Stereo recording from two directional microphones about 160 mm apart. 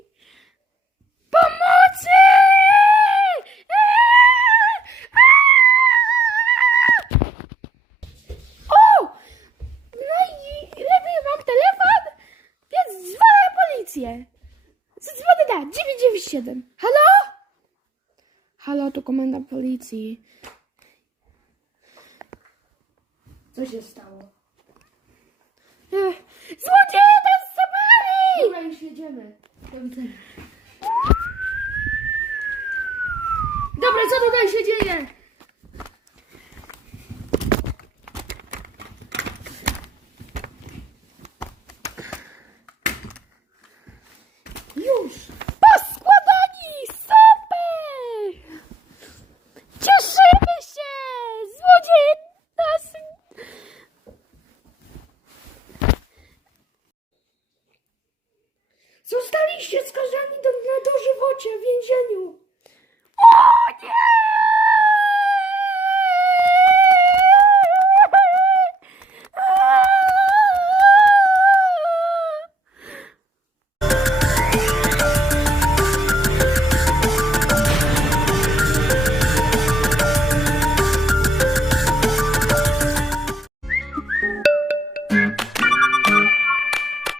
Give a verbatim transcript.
Pomocy! O! Najlepiej mam telefon, więc dzwonię policję. Zadzwonię na dziewięć dziewięć siedem. Halo? Halo, to komenda policji. Co się stało? Złodzieje nas zabrali! Dobra, już jedziemy. Do widzenia. Dobra, co tutaj się dzieje? Już! Poskładani! Super! Cieszymy się! Złodzieje nas... Zostaliście skazani do, na dożywocie w więzieniu. O nie!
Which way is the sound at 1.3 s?
Centre (ahead or behind).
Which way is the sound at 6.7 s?
15° left (ahead or behind).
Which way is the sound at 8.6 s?
15° right (ahead or behind).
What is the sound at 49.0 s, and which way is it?
Sneeze, 5° left (ahead or behind).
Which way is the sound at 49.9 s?
30° left (ahead or behind).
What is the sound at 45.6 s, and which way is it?
Horse, 5° right (ahead or behind).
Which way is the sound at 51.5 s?
10° left (ahead or behind).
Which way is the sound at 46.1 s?
15° right (ahead or behind).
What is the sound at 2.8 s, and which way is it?
Screaming, 5° right (ahead or behind).